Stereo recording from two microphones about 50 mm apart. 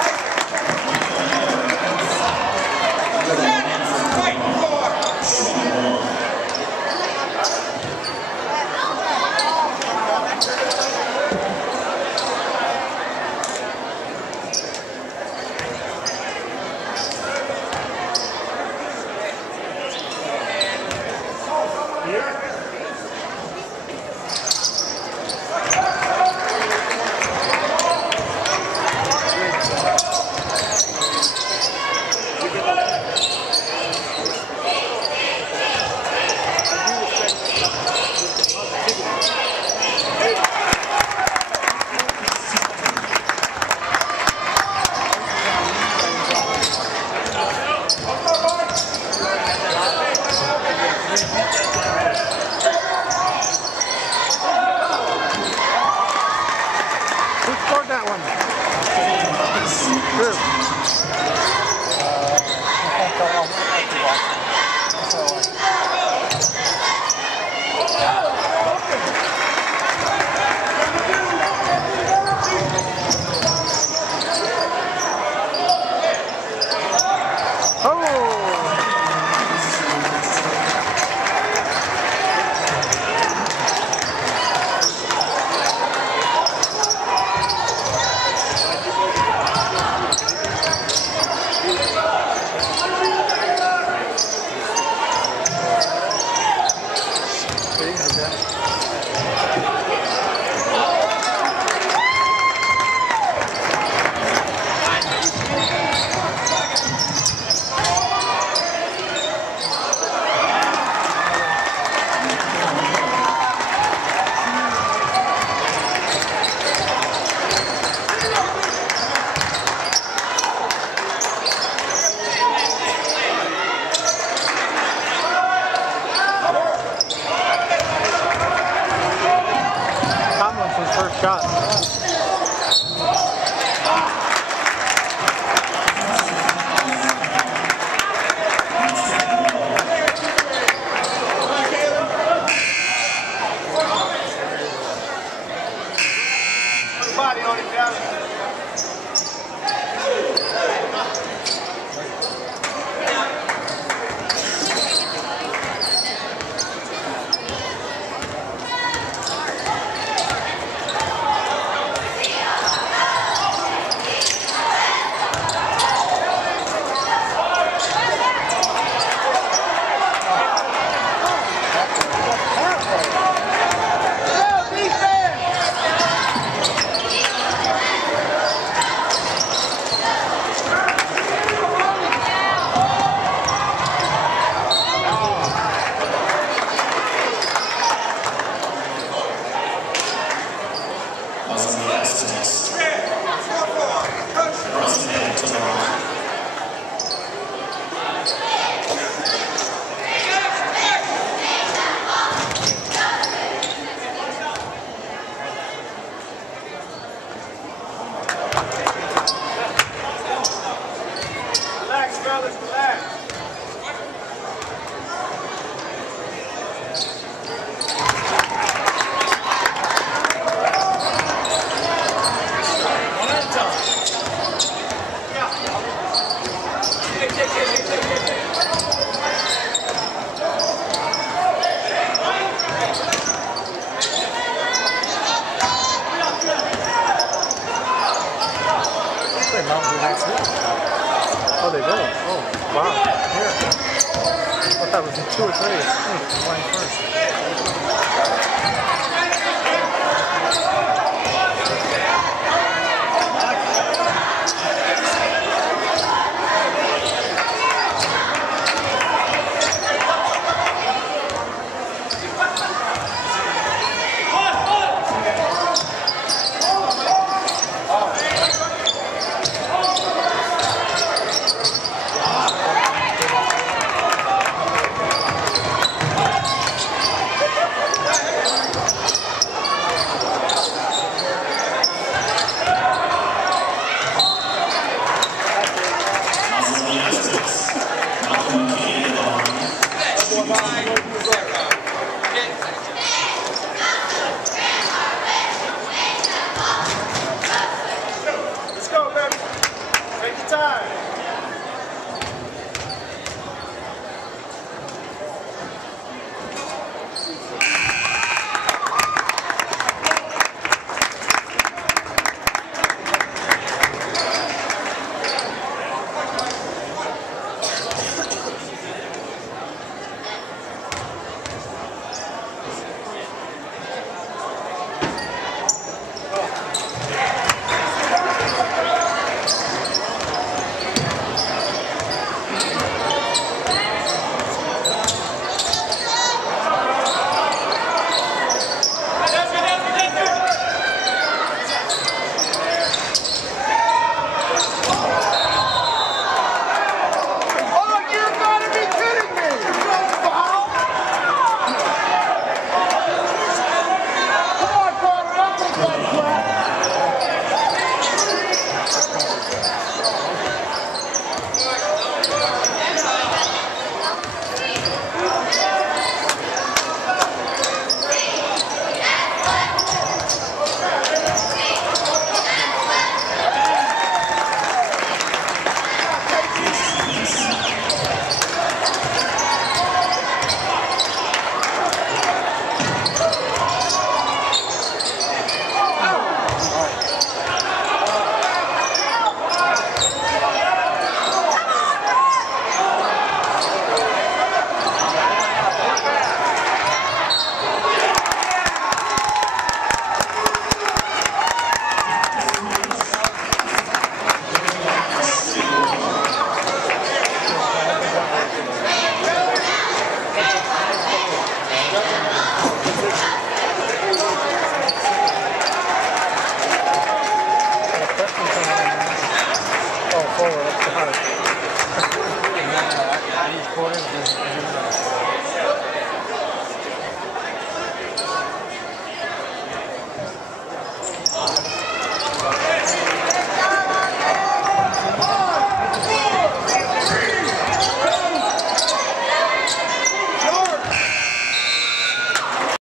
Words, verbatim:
Shot. Body on it, down. They mounted next week. Oh, they did? Oh, wow. Here. I thought that was in two or three. Hmm, playing first. Let's go, baby. Take your time.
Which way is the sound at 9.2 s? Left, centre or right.
Centre.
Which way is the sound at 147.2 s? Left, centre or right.
Left.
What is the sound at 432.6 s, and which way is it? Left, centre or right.
Basketball bounce, centre.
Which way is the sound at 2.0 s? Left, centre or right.
Centre.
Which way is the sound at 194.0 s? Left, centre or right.
Centre.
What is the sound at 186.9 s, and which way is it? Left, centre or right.
Run, centre.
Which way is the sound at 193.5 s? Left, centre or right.
Centre.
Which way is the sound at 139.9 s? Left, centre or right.
Centre.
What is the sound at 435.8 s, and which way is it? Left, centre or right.
Basketball bounce, centre.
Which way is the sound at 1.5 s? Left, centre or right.
Centre.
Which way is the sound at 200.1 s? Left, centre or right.
Centre.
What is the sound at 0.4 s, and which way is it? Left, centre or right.
Applause, centre.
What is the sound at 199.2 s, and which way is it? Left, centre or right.
Basketball bounce, centre.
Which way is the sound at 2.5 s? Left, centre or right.
Centre.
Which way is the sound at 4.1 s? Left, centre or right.
Centre.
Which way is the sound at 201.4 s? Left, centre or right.
Centre.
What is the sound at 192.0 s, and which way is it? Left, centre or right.
Music, left.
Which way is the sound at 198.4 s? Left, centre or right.
Centre.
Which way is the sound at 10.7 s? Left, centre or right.
Centre.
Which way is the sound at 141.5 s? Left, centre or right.
Centre.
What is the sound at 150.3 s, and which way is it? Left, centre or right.
Basketball bounce, centre.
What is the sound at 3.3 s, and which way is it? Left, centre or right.
Chatter, centre.